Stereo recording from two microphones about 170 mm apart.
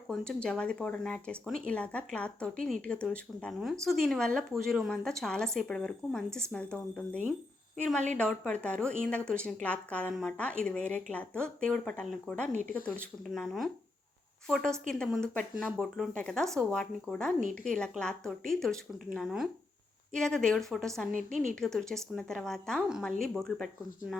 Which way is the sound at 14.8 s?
5° left (ahead or behind).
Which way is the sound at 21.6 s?
5° left (ahead or behind).